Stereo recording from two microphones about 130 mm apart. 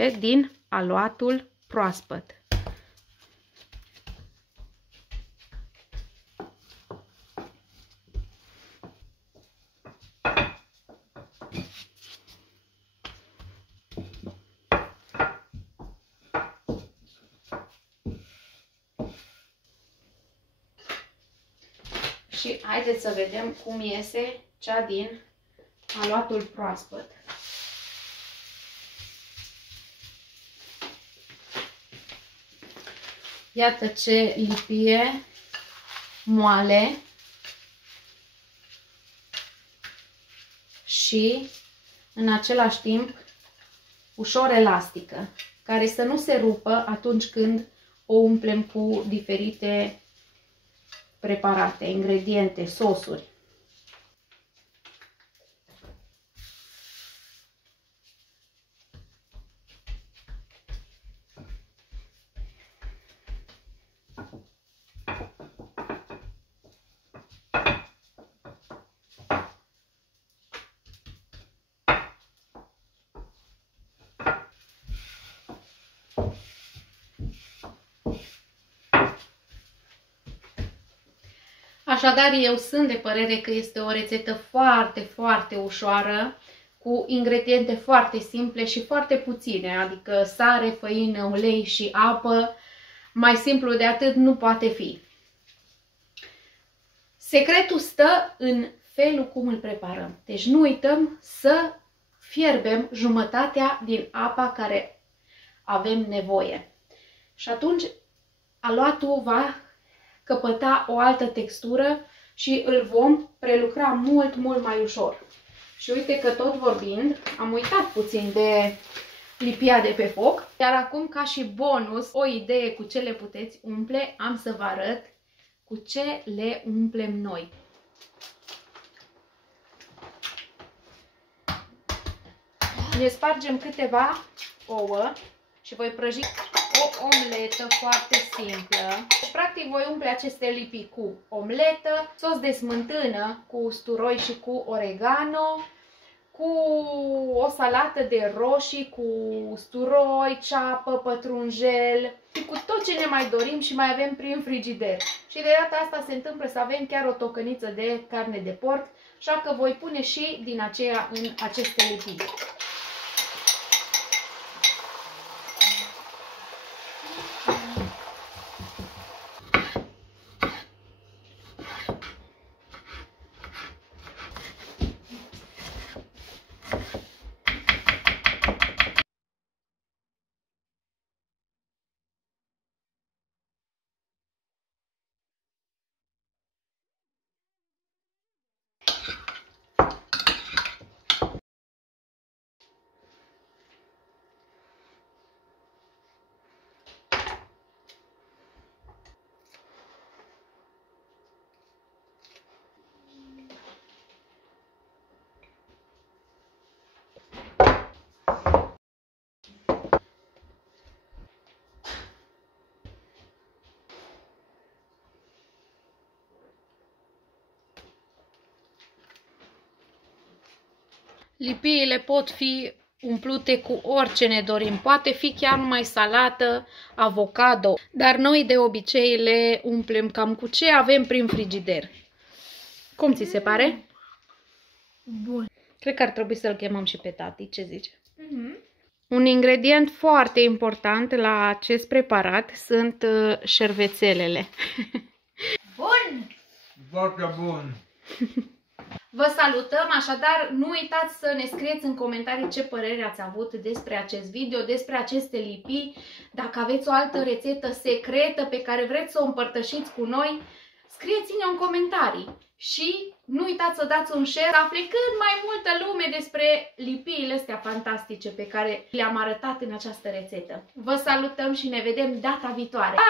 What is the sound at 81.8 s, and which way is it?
A woman's voice, centre (ahead or behind).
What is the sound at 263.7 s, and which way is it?
A woman's voice, centre (ahead or behind).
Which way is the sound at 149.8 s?
20° right (ahead or behind).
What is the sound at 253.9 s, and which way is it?
A woman's voice, centre (ahead or behind).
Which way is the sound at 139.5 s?
15° right (ahead or behind).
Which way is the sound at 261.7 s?
Centre (ahead or behind).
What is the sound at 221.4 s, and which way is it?
Speech, centre (ahead or behind).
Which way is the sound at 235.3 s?
5° left (ahead or behind).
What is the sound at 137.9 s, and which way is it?
Speech, 5° right (ahead or behind).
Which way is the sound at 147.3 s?
15° right (ahead or behind).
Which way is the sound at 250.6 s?
Centre (ahead or behind).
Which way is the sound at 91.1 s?
Centre (ahead or behind).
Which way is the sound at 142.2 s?
15° right (ahead or behind).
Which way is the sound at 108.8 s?
Centre (ahead or behind).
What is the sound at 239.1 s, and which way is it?
Speech, 5° right (ahead or behind).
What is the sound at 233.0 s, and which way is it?
Speech, centre (ahead or behind).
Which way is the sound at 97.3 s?
Centre (ahead or behind).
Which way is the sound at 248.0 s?
5° right (ahead or behind).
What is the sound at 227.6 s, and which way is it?
Speech, centre (ahead or behind).